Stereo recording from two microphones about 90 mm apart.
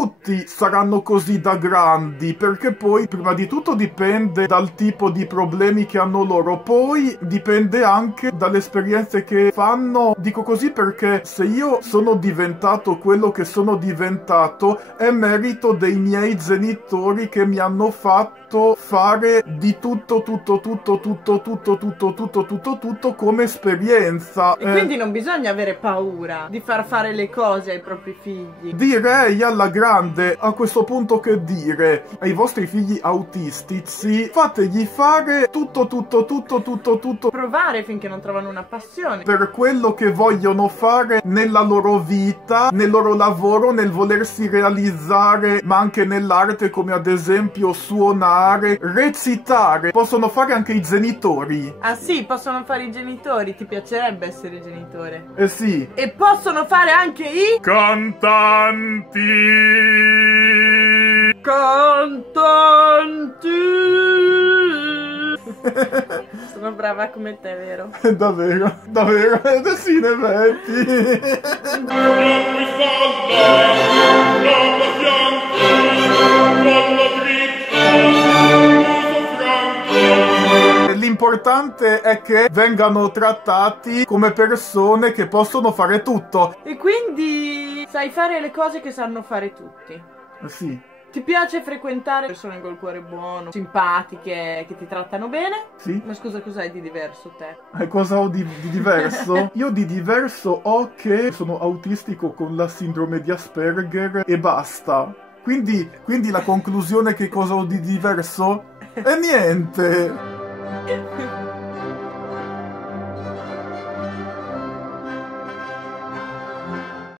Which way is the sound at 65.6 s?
45° left (ahead or behind).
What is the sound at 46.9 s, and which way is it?
Speech, 30° left (ahead or behind).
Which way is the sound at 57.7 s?
30° left (ahead or behind).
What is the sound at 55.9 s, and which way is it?
A woman's voice, 15° right (ahead or behind).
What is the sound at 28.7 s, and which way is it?
Speech, 25° left (ahead or behind).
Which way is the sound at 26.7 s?
15° right (ahead or behind).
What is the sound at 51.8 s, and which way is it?
A woman's voice, 25° right (ahead or behind).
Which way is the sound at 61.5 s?
25° right (ahead or behind).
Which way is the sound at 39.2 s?
30° left (ahead or behind).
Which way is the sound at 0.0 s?
30° left (ahead or behind).